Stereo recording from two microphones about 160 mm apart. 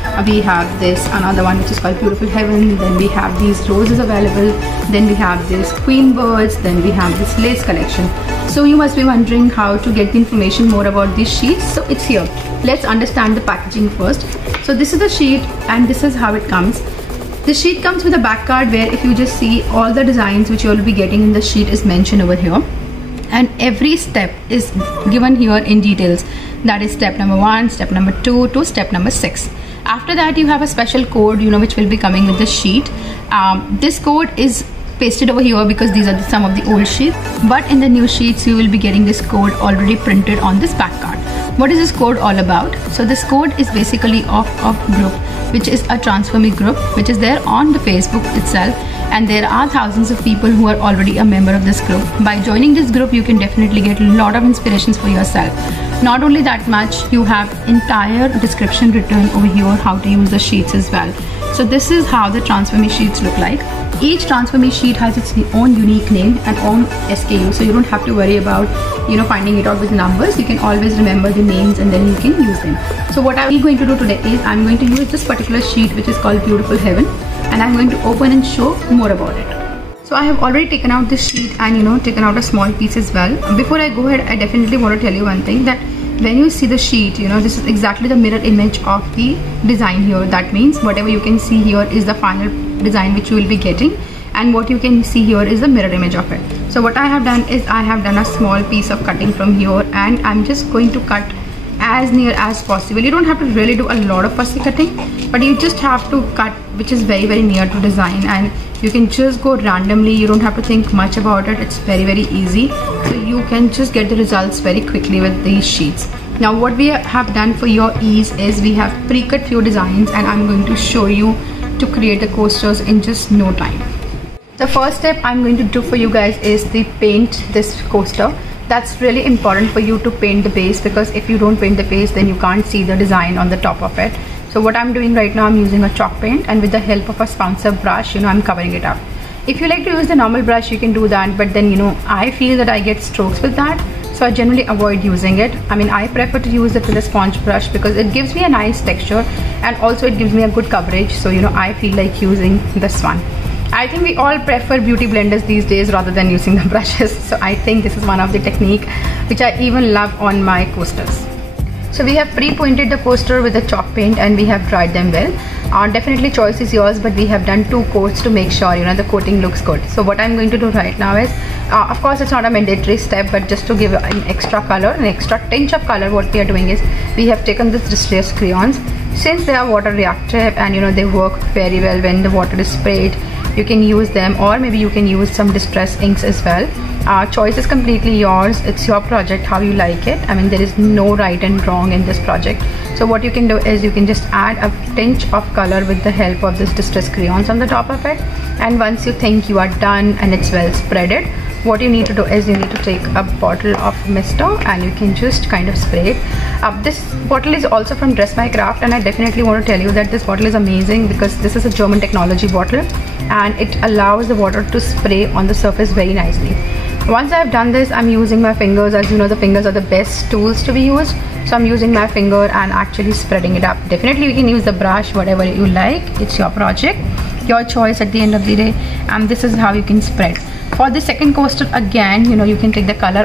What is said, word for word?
We have this another one which is called Beautiful Heaven. Then we have these roses available. Then we have this Queen Birds. Then we have this lace collection. So you must be wondering how to get the information more about these sheets. So it's here. Let's understand the packaging first. So this is the sheet and this is how it comes. The sheet comes with a back card where if you just see all the designs which you will be getting in the sheet is mentioned over here. And every step is given here in details. That is step number one, step number two to step number six. After that you have a special code, you know, which will be coming with the sheet. Um, this code is pasted over here because these are the, some of the old sheets, but in the new sheets you will be getting this code already printed on this back card. What is this code all about? So this code is basically of of group, which is a Transfer Me group, which is there on the Facebook itself, and there are thousands of people who are already a member of this group. By joining this group you can definitely get a lot of inspirations for yourself. Not only that much, you have entire description written over here how to use the sheets as well. So this is how the Transfer Me sheets look like. Each Transfer Me sheet has its own unique name and own S K U, so you don't have to worry about, you know, finding it out with numbers. You can always remember the names and then you can use them. So what I'm going to do today is I'm going to use this particular sheet which is called Beautiful Heaven, and I'm going to open and show more about it. So I have already taken out this sheet and, you know, taken out a small piece as well. Before I go ahead, I definitely want to tell you one thing, that when you see the sheet, you know, this is exactly the mirror image of the design here. That means whatever you can see here is the final design which you will be getting, and what you can see here is the mirror image of it. So what I have done is I have done a small piece of cutting from here, and I'm just going to cut as near as possible. You don't have to really do a lot of fussy cutting, but you just have to cut which is very very near to design, and you can just go randomly. You don't have to think much about it. It's very very easy, so you can just get the results very quickly with these sheets. Now what we have done for your ease is we have pre-cut few designs, and I'm going to show you to create the coasters in just no time. The first step I'm going to do for you guys is the paint this coaster. That's really important for you to paint the base, because if you don't paint the base then you can't see the design on the top of it. So what I'm doing right now, I'm using a chalk paint, and with the help of a sponsor brush, you know, I'm covering it up. If you like to use the normal brush, you can do that, but then, you know, I feel that I get strokes with that, so I generally avoid using it. I mean, I prefer to use it with a sponge brush because it gives me a nice texture and also it gives me a good coverage. So, you know, I feel like using this one. I think we all prefer beauty blenders these days rather than using the brushes. So I think this is one of the technique which I even love on my coasters. So we have pre-pointed the coaster with the chalk paint and we have dried them well. Uh, definitely choice is yours, but we have done two coats to make sure, you know, the coating looks good. So what I'm going to do right now is, uh, of course it's not a mandatory step, but just to give an extra color, an extra tinge of color, what we are doing is we have taken this distress crayons. Since they are water reactive and, you know, they work very well when the water is sprayed, you can use them, or maybe you can use some distress inks as well. Uh, choice is completely yours. It's your project, how you like it. I mean, there is no right and wrong in this project. So what you can do is you can just add a tinge of color with the help of this distress crayons on the top of it, and once you think you are done and it's well spreaded, what you need to do is you need to take a bottle of mister and you can just kind of spray it. Uh, this bottle is also from Dress My Craft, and I definitely want to tell you that this bottle is amazing because this is a German technology bottle and it allows the water to spray on the surface very nicely. Once I've done this, I'm using my fingers. As you know, the fingers are the best tools to be used. So I'm using my finger and actually spreading it up. Definitely you can use the brush, whatever you like. It's your project, your choice at the end of the day. And this is how you can spread. For the second coaster, again, you know, you can take the color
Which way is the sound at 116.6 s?
Centre (ahead or behind).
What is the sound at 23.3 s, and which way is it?
A woman's voice, 5° right (ahead or behind).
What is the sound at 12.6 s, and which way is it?
A woman's voice, 5° right (ahead or behind).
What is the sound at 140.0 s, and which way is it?
A woman's voice, centre (ahead or behind).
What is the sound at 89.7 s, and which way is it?
A woman's voice, 5° left (ahead or behind).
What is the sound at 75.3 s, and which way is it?
A woman's voice, centre (ahead or behind).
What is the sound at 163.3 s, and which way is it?
A woman's voice, 5° left (ahead or behind).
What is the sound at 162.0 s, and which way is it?
A woman's voice, 5° left (ahead or behind).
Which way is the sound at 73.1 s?
Centre (ahead or behind).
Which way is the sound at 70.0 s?
5° right (ahead or behind).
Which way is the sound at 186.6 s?
5° left (ahead or behind).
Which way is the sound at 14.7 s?
5° right (ahead or behind).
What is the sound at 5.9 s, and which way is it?
Speech, 5° right (ahead or behind).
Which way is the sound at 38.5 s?
Centre (ahead or behind).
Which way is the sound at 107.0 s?
5° left (ahead or behind).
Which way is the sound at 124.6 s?
5° left (ahead or behind).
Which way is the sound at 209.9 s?
5° right (ahead or behind).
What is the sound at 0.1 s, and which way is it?
A woman's voice, centre (ahead or behind).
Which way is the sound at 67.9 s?
5° right (ahead or behind).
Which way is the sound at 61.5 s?
5° right (ahead or behind).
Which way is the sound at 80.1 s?
10° left (ahead or behind).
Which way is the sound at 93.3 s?
5° left (ahead or behind).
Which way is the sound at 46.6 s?
Centre (ahead or behind).